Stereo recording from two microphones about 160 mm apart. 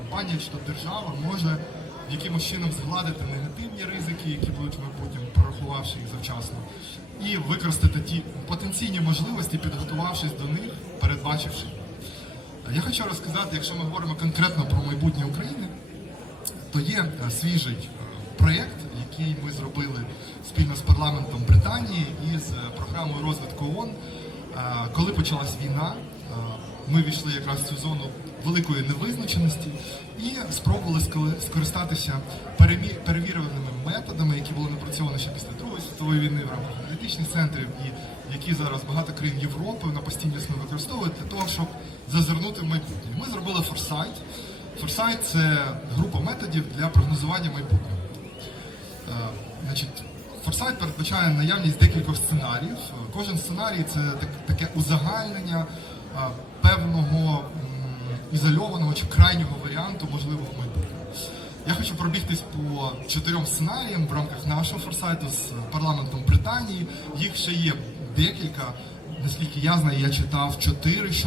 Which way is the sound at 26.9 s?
30° left (ahead or behind).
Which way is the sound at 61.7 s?
30° left (ahead or behind).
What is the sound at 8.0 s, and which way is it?
A man's voice, 30° left (ahead or behind).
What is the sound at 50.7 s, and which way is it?
A man's voice, 30° left (ahead or behind).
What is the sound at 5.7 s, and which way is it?
A man's voice, 30° left (ahead or behind).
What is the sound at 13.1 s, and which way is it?
A man's voice, 30° left (ahead or behind).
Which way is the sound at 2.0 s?
35° left (ahead or behind).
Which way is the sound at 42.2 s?
30° left (ahead or behind).